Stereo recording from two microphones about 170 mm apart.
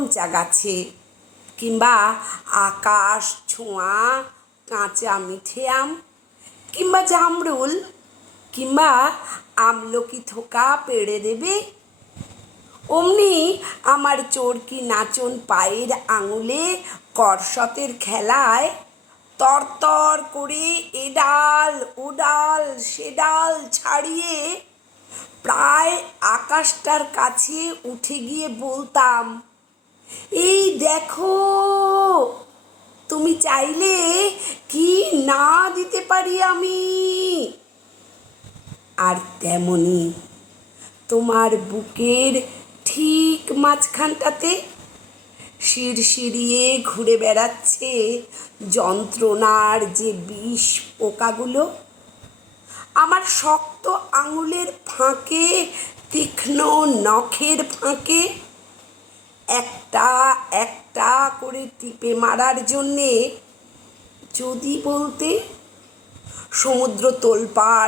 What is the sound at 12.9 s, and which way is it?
A woman's voice, 15° right (ahead or behind).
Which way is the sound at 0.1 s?
15° right (ahead or behind).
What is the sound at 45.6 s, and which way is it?
Speech, 10° right (ahead or behind).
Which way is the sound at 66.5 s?
15° right (ahead or behind).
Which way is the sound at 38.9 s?
15° right (ahead or behind).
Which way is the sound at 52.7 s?
15° right (ahead or behind).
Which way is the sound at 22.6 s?
15° right (ahead or behind).